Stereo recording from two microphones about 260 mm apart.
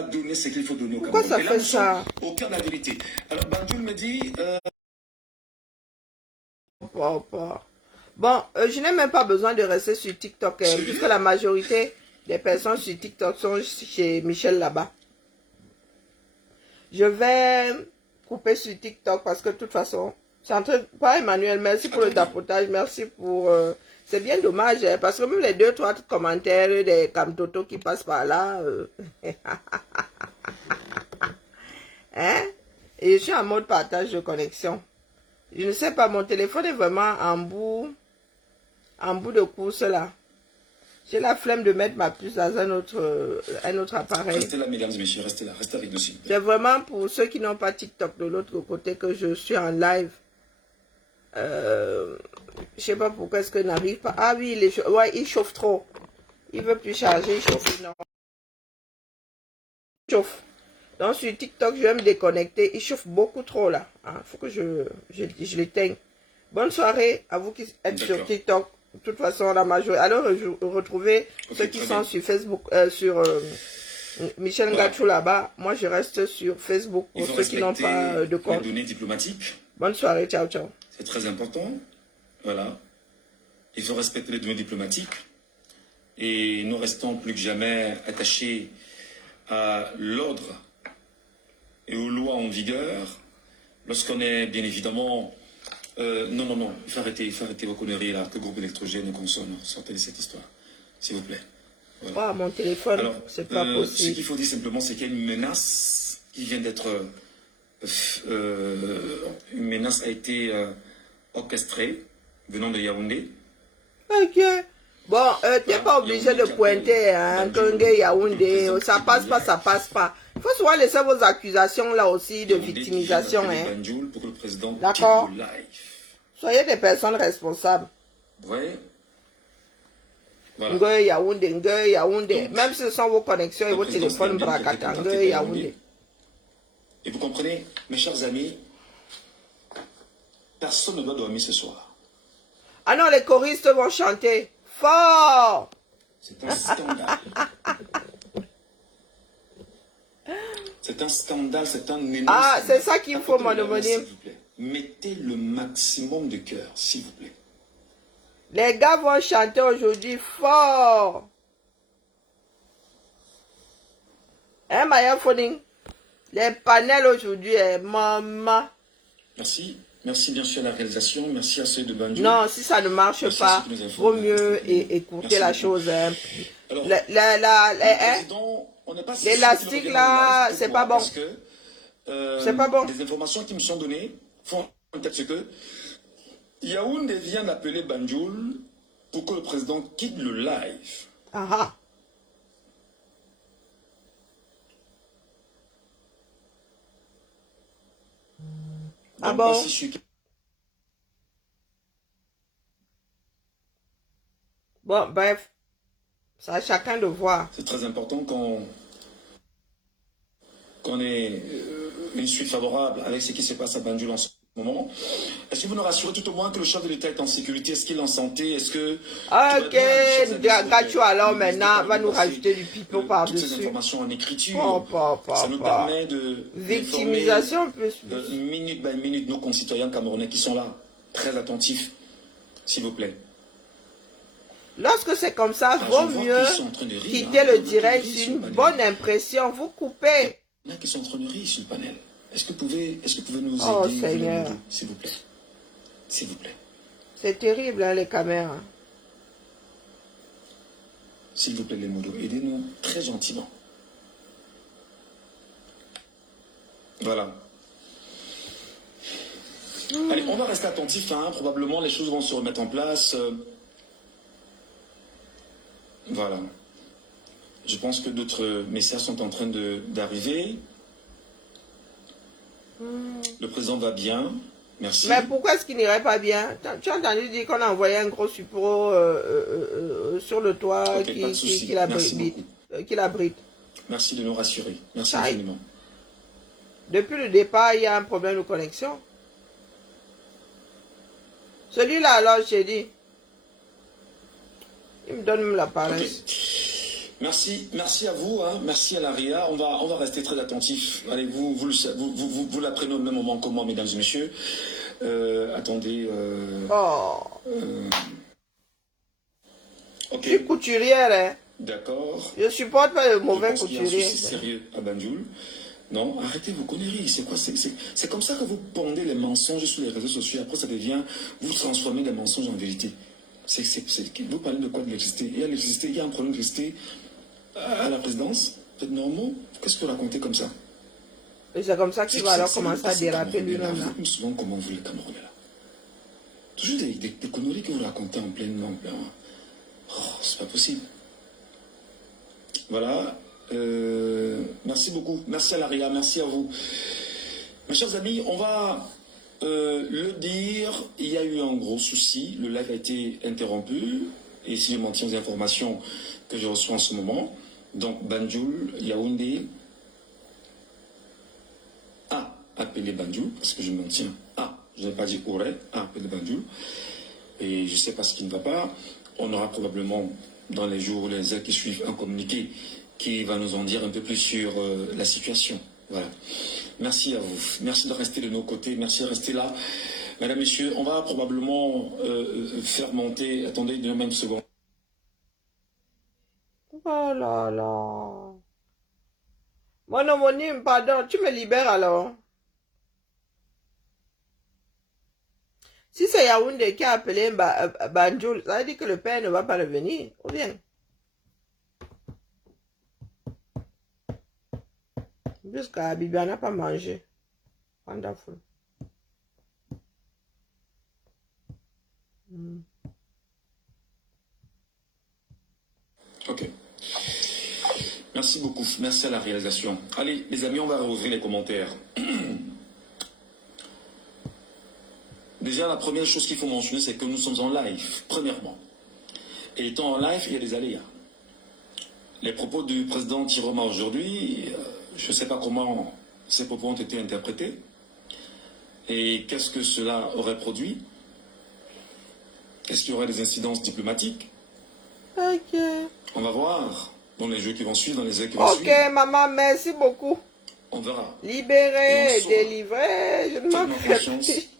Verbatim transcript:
donner ce qu'il faut donner au Cameroun. Pourquoi ça fait ça? Au cœur de la vérité. Alors, Banjoul me dit... Euh... Papa. Bon, euh, je n'ai même pas besoin de rester sur TikTok, euh, puisque la majorité des personnes sur TikTok sont chez Michel là-bas. Je vais couper sur TikTok parce que de toute façon, c'est en train... Pas Emmanuel, merci pour le tapotage, merci pour... Euh... C'est bien dommage, hein, parce que même les deux, trois commentaires des Camtoto qui passent par là... Euh... hein? Et je suis en mode partage de connexion. Je ne sais pas, mon téléphone est vraiment en bout... En bout de course là. J'ai la flemme de mettre ma puce dans un autre, un autre appareil. Restez là, mesdames et messieurs, restez là, restez avec nous. C'est vraiment pour ceux qui n'ont pas TikTok de l'autre côté que je suis en live. Euh, je sais pas pourquoi est-ce que n'arrive pas. Ah oui, il, est, ouais, il chauffe trop. Il veut plus charger, il chauffe énormément. Il chauffe. Donc sur TikTok, je vais me déconnecter. Il chauffe beaucoup trop là. Il hein, faut que je, je, je l'éteigne. Bonne soirée à vous qui êtes sur TikTok. De toute façon, la majorité. Alors, retrouvez okay, ceux qui sont bien. sur Facebook, euh, sur euh, Michel voilà. Ngachou là-bas. Moi, je reste sur Facebook pour ceux qui n'ont pas euh, de compte. Les données diplomatiques. Bonne soirée, ciao, ciao. C'est très important. Voilà. Il faut respecter les données diplomatiques. Et nous restons plus que jamais attachés à l'ordre et aux lois en vigueur. Lorsqu'on est, bien évidemment... Euh, non, non, non, il faut arrêter, il faut arrêter vos conneries là, que le groupe électrogène nous consomme. Sortez de cette histoire, s'il vous plaît. Voilà. Oh, mon téléphone, c'est pas euh, possible. Ce qu'il faut dire simplement, c'est qu'il y a une menace qui vient d'être... Euh, une menace a été euh, orchestrée, venant de Yaoundé. Ok. Bon, euh, tu n'es pas obligé de pointer, hein, que Yaoundé, ça passe pas, ça passe pas. Il faut souvent laisser vos accusations là aussi de victimisation. Hein. D'accord. Soyez des personnes responsables. Oui. Voilà. Yaoundé, Yaoundé. Même si ce sont vos connexions et vos téléphones bracata, Yaoundé. Et vous comprenez, mes chers amis, personne ne doit dormir ce soir. Ah non, les choristes vont chanter fort. C'est un scandale. C'est un scandale, c'est un énorme... Ah, c'est ça qu'il faut, mon homonyme. Mettez le maximum de cœur, s'il vous plaît. Les gars vont chanter aujourd'hui fort. Hein, Maya Phoning? Les panels aujourd'hui, hein, maman. Merci. Merci bien sûr à la réalisation. Merci à ceux de Banjoul. Non, si ça ne marche merci pas, vaut mieux écouter la chose. Hein. Alors, la, la, la, la, l'élastique là, c'est pas bon. Euh, c'est pas bon. Les informations qui me sont données font peut-être ce que Yaoundé vient d'appeler Banjoul pour que le président quitte le live. Ah. Ah bon? Bon, bref, ça à chacun de voir. C'est très important qu'on qu'on ait une suite favorable avec ce qui se passe à Banjoul en ce moment. Est-ce que vous nous rassurez tout au moins que le chef de l'État est en sécurité? Est-ce qu'il est en santé? Est-ce que... Ok, Gachou alors maintenant va nous rajouter du pipeau par-dessus. Toutes ces informations en écriture, oh, pas, pas, ça nous pas. permet de... Victimisation plus, plus. Euh, minute by minute nos concitoyens camerounais qui sont là, très attentifs, s'il vous plaît. Lorsque c'est comme ça, vaut mieux quitter le direct sur une bonne impression. Vous coupez. Il y en a qui sont en train de rire sur le panel. Est-ce que vous pouvez, est-ce que vous pouvez nous aider, oh, Seigneur, s'il vous plaît? S'il vous plaît. C'est terrible, hein, les caméras. S'il vous plaît, les modos, aidez-nous très gentiment. Voilà. Mmh. Allez, on va rester attentif, hein. Probablement les choses vont se remettre en place. Voilà. Je pense que d'autres messages sont en train d'arriver. Mmh. Le président va bien. Merci. Mais pourquoi est-ce qu'il n'irait pas bien? Tu as entendu dire qu'on a envoyé un gros support euh, euh, euh, sur le toit okay, qui, qui, qui l'abrite. Euh, qui l'abrite. Merci de nous rassurer. Merci infiniment. Depuis le départ, il y a un problème de connexion. Celui-là, alors, j'ai dit. Il me donne même la paresse. Okay. Merci, merci à vous, hein. Merci à l'Aria. On va, on va rester très attentif. Allez, vous, vous, vous, vous, vous, vous l'apprenez au même moment que moi, mesdames et messieurs. Euh, attendez. Euh, oh. Euh, ok. Je suis couturière, hein. D'accord. Je supporte pas le mauvais couturier. C'est sérieux à Banjul. Non, arrêtez vos conneries. C'est quoi? C'est comme ça que vous pondez les mensonges sur les réseaux sociaux. Après, ça devient, vous transformez les mensonges en vérité. C'est, vous parlez de quoi? De l'électricité? Il y a l'électricité, il y a un problème d'électricité à la présidence? Vous êtes normaux? Qu'est-ce que vous racontez comme ça? C'est comme ça qu'il va alors commencer à déraper lui-même. Vous souvent comment vous les Camerounais là. Toujours des, des, des conneries que vous racontez en pleine en plein. Oh, c'est pas possible. Voilà. Euh, merci beaucoup. Merci à l'Aria. Merci à vous. Mes chers amis, on va euh, le dire. Il y a eu un gros souci. Le live a été interrompu. Et si je m'en tiens aux informations que je reçois en ce moment. Donc, Banjul, Yaoundé. A appelé Banjul, parce que je m'en tiens à. Je n'ai pas dit Ouré. A appelé Banjul. Et je ne sais pas ce qui ne va pas. On aura probablement, dans les jours, les heures qui suivent, un communiqué qui va nous en dire un peu plus sur euh, la situation. Voilà. Merci à vous. Merci de rester de nos côtés. Merci de rester là. Mesdames, Messieurs, on va probablement euh, faire monter... Attendez une même seconde. Oh là là. Mon homonyme, pardon, tu me libères alors. Si c'est Yaoundé qui a appelé Banjul, ça veut dire que le père ne va pas revenir. Ou bien? Jusqu'à Bibi n'a pas mangé. Wonderful. Mm. Ok. Merci beaucoup. Merci à la réalisation. Allez, les amis, on va rouvrir les commentaires. Déjà, la première chose qu'il faut mentionner, c'est que nous sommes en live, premièrement. Et étant en live, il y a des aléas. Les propos du président Tiroma aujourd'hui... Euh, je ne sais pas comment ces propos ont été interprétés et qu'est-ce que cela aurait produit. Est-ce qu'il y aurait des incidences diplomatiques? Ok. On va voir dans les jours qui vont suivre, dans les heures qui vont okay, suivre. Ok, maman, merci beaucoup. On verra. Libéré, délivré, je ne m'en fais pas.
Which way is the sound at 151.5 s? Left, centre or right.
Right.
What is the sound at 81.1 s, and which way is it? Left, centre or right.
Speech, right.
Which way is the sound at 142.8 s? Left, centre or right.
Centre.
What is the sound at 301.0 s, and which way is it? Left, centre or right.
A man's voice, right.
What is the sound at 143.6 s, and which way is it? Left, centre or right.
Speech, centre.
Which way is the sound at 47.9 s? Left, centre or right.
Centre.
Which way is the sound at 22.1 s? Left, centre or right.
Centre.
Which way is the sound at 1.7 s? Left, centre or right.
Centre.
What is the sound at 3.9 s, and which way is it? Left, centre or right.
Speech, right.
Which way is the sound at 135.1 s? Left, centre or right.
Centre.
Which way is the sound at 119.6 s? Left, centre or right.
Centre.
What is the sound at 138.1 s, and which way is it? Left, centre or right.
Speech, right.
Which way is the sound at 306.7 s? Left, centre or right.
Centre.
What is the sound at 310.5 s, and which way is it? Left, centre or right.
Speech, centre.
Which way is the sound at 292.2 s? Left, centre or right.
Centre.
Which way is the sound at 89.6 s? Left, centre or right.
Right.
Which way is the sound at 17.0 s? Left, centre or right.
Centre.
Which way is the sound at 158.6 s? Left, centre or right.
Centre.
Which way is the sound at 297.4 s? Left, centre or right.
Right.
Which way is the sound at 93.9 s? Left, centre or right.
Right.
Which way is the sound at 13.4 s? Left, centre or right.
Centre.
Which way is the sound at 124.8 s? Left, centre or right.
Centre.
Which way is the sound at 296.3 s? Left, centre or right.
Right.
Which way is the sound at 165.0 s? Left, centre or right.
Centre.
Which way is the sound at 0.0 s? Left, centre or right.
Right.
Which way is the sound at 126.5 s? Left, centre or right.
Centre.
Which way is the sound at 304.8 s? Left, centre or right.
Right.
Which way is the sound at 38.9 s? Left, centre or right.
Centre.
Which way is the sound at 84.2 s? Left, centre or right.
Right.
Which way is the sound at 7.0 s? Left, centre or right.
Centre.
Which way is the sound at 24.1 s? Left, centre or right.
Centre.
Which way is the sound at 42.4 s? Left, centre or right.
Centre.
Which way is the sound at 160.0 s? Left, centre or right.
Centre.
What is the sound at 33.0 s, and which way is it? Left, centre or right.
Speech, centre.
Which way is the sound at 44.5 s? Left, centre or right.
Right.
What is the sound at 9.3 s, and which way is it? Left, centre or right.
Speech, centre.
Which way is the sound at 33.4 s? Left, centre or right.
Centre.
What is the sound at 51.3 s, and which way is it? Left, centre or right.
Speech, centre.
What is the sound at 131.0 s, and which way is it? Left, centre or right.
Speech, centre.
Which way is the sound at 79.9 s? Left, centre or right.
Centre.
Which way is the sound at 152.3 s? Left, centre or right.
Centre.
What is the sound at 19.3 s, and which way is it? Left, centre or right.
Speech, centre.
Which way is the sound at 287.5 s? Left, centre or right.
Centre.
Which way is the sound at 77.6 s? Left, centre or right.
Centre.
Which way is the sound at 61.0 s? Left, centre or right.
Centre.